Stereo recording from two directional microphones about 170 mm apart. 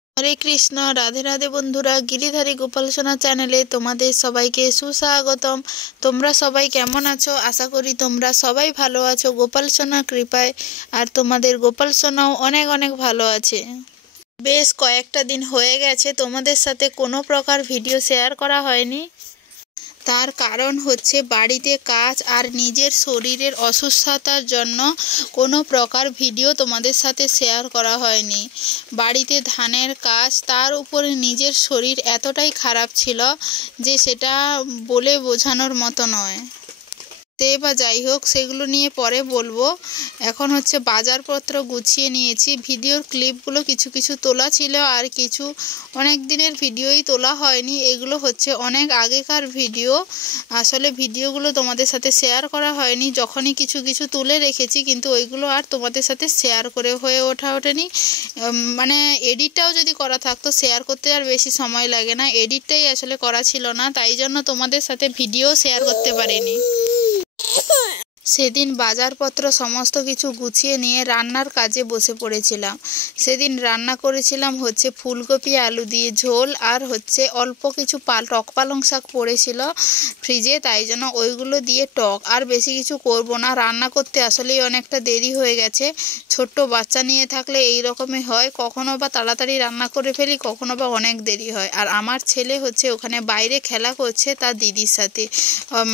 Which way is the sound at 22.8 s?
45° left (ahead or behind).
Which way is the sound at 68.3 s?
20° left (ahead or behind).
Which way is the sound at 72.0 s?
10° left (ahead or behind).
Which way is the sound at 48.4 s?
20° left (ahead or behind).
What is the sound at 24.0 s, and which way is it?
Speech, 50° left (ahead or behind).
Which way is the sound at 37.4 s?
25° left (ahead or behind).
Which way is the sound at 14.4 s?
15° left (ahead or behind).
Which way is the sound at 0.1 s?
30° left (ahead or behind).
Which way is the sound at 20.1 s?
25° left (ahead or behind).